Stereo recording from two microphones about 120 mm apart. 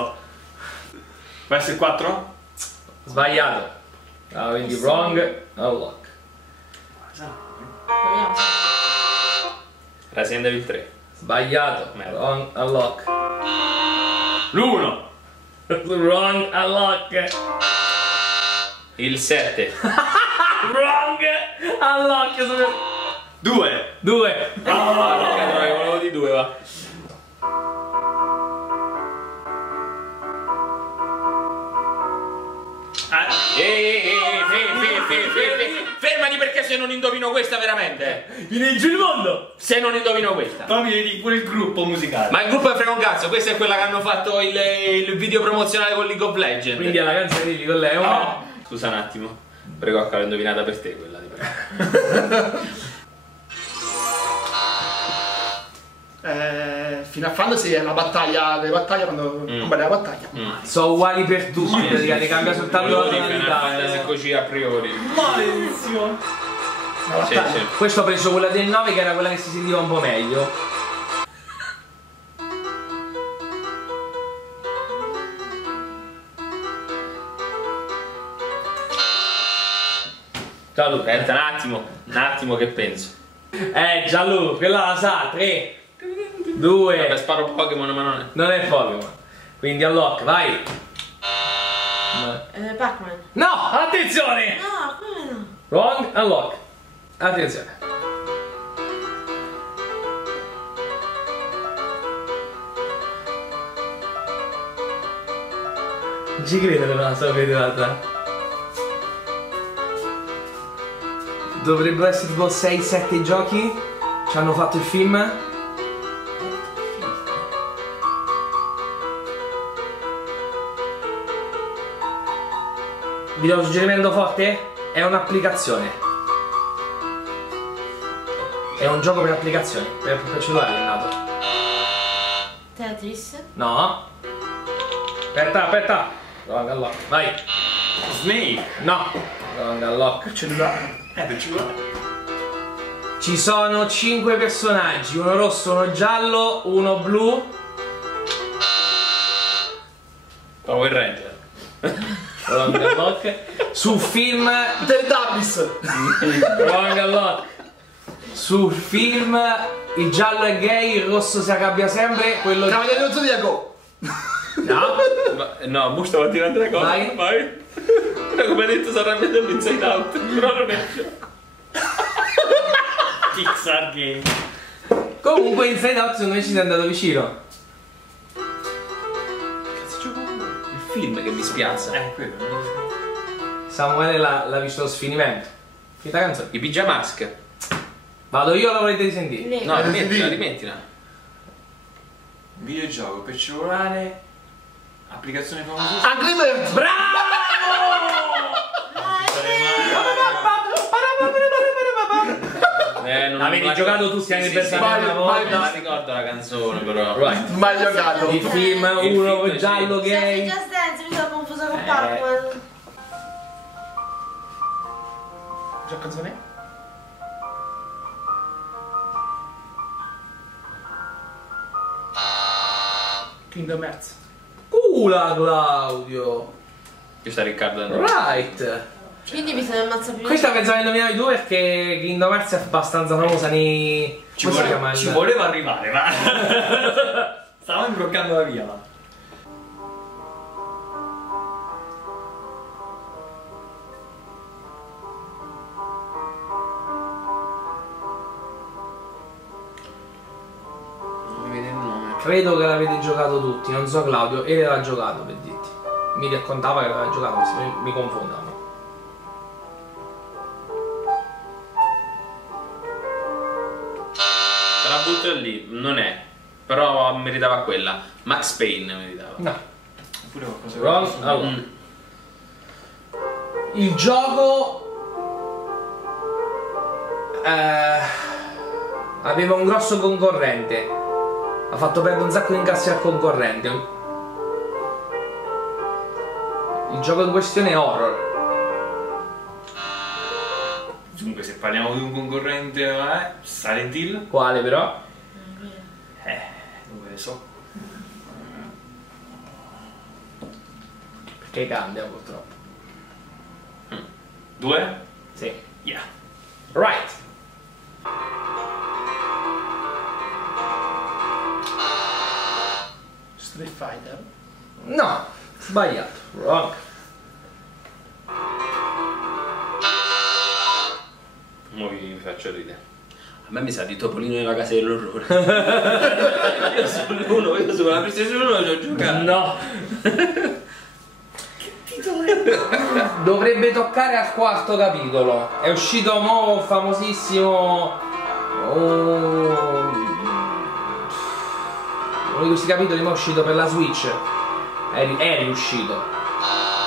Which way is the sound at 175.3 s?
Centre (ahead or behind).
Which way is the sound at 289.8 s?
10° right (ahead or behind).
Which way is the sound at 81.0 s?
5° right (ahead or behind).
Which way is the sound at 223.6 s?
10° left (ahead or behind).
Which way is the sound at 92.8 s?
Centre (ahead or behind).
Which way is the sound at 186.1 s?
Centre (ahead or behind).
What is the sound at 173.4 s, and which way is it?
Speech, 10° right (ahead or behind).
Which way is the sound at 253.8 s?
Centre (ahead or behind).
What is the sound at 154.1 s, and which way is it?
A man's voice, 10° left (ahead or behind).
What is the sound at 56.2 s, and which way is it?
A man's voice, 10° left (ahead or behind).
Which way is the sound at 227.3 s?
5° right (ahead or behind).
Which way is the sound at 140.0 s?
Centre (ahead or behind).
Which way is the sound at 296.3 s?
15° right (ahead or behind).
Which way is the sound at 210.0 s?
Centre (ahead or behind).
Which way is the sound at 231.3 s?
5° left (ahead or behind).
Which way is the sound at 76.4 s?
40° right (ahead or behind).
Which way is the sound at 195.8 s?
10° left (ahead or behind).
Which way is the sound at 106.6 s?
5° left (ahead or behind).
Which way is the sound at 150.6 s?
5° right (ahead or behind).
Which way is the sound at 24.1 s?
5° left (ahead or behind).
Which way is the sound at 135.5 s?
5° left (ahead or behind).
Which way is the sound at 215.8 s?
10° left (ahead or behind).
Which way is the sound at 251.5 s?
10° right (ahead or behind).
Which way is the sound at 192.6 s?
10° right (ahead or behind).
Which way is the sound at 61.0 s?
10° left (ahead or behind).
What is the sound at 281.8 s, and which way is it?
Speech, centre (ahead or behind).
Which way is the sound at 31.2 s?
30° right (ahead or behind).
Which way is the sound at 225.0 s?
5° left (ahead or behind).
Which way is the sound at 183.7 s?
Centre (ahead or behind).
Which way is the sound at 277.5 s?
Centre (ahead or behind).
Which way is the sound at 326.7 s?
5° right (ahead or behind).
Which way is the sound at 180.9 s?
5° right (ahead or behind).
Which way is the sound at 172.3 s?
10° left (ahead or behind).